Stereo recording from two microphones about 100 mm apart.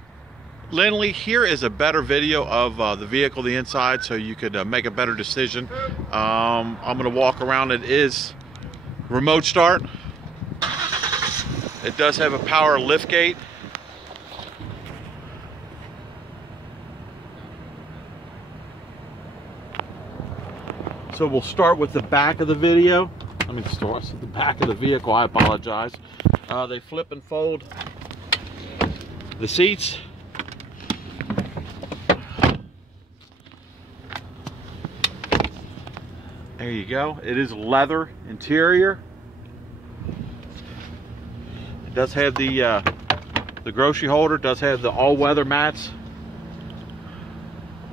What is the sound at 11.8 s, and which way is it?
Speech, centre (ahead or behind).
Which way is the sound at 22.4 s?
50° left (ahead or behind).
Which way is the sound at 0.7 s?
5° left (ahead or behind).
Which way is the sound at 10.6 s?
45° right (ahead or behind).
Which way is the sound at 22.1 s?
35° left (ahead or behind).